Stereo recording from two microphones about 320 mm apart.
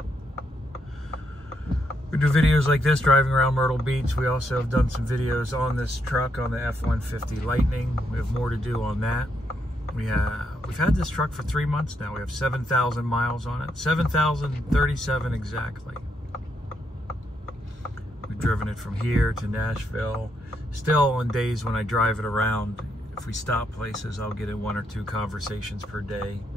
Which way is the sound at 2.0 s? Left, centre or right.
Centre.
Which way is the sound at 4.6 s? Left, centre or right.
Right.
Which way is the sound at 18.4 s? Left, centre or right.
Centre.